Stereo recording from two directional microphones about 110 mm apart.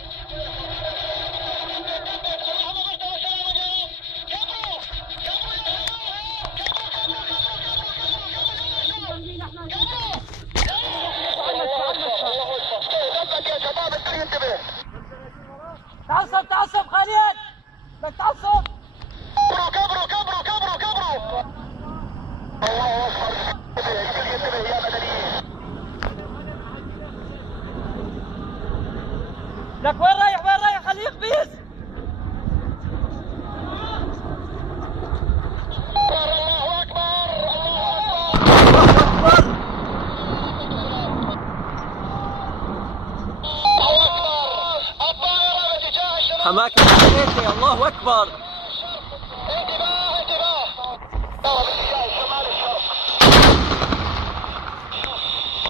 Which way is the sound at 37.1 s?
35° right (ahead or behind).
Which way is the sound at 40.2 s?
50° right (ahead or behind).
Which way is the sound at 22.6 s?
35° right (ahead or behind).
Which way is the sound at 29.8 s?
10° left (ahead or behind).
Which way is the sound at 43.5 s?
45° right (ahead or behind).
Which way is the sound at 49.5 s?
50° right (ahead or behind).